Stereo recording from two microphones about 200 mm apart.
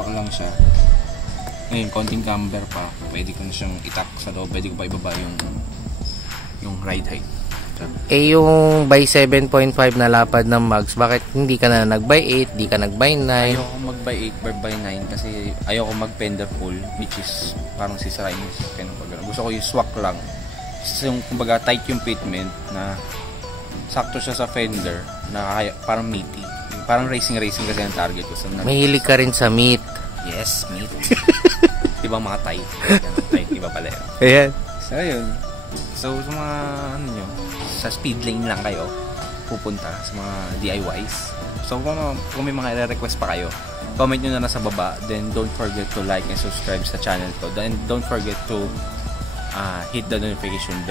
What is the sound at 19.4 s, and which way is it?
Speech, 5° left (ahead or behind).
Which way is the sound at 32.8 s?
10° right (ahead or behind).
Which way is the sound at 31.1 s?
10° right (ahead or behind).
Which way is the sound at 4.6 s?
40° left (ahead or behind).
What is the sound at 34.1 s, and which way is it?
Speech, 10° right (ahead or behind).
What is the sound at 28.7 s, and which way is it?
Speech, 15° right (ahead or behind).